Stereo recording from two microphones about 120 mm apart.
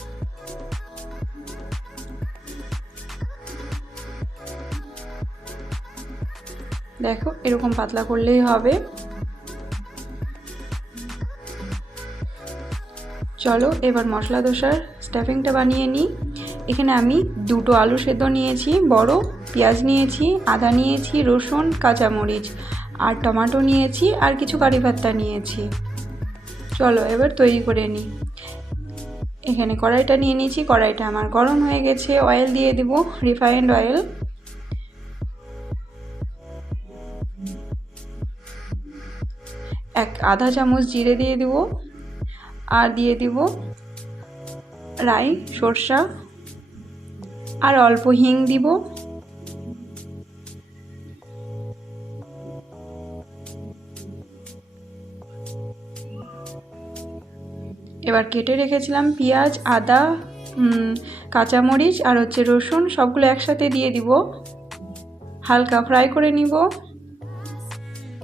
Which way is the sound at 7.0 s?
15° right (ahead or behind).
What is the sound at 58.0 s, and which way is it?
A woman's voice, 10° right (ahead or behind).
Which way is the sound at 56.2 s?
10° left (ahead or behind).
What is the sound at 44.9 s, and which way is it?
A woman's voice, 20° right (ahead or behind).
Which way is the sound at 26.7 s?
10° right (ahead or behind).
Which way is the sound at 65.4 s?
15° right (ahead or behind).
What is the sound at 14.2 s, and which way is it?
A woman's voice, 15° right (ahead or behind).